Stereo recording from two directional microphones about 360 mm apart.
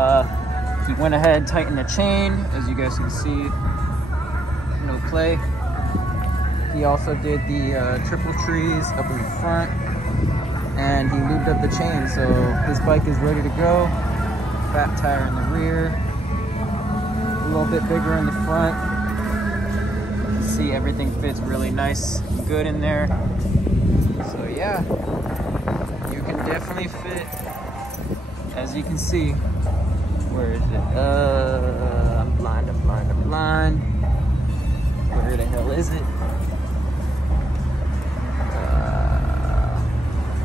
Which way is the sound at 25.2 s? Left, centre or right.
Centre.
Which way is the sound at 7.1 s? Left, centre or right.
Left.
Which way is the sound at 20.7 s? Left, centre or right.
Left.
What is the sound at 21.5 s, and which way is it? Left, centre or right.
Speech, centre.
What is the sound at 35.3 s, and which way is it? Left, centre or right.
Speech, centre.